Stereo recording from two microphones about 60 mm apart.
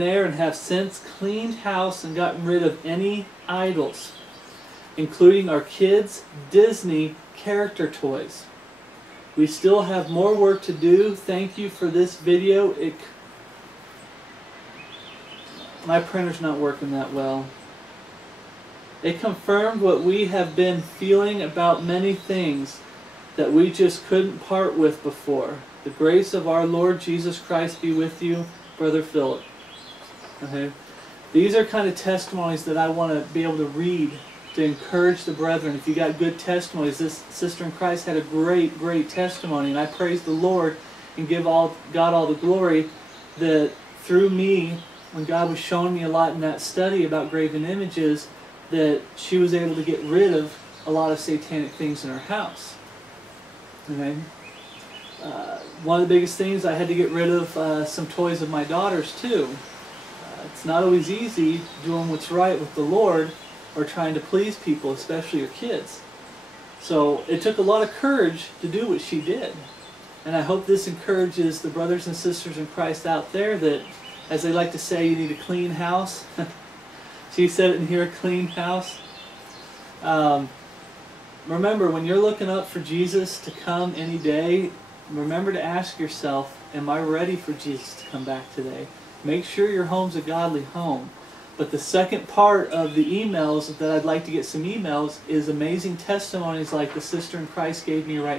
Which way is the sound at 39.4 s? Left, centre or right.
Centre.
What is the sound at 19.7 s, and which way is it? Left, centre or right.
Speech, centre.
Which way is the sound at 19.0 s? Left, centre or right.
Centre.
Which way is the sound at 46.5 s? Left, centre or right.
Centre.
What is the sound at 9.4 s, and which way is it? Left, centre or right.
Speech, centre.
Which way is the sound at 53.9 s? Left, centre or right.
Centre.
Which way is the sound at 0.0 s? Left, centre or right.
Centre.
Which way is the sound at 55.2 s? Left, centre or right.
Centre.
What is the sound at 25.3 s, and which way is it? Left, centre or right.
Speech, right.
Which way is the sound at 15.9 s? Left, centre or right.
Centre.